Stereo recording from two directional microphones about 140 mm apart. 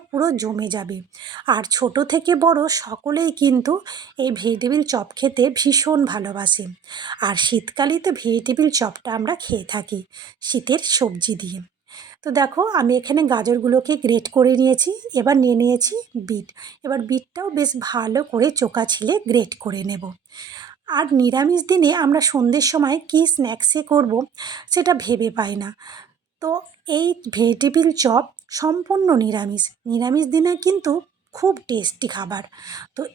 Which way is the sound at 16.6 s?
25° right (ahead or behind).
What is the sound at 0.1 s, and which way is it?
Speech, 25° right (ahead or behind).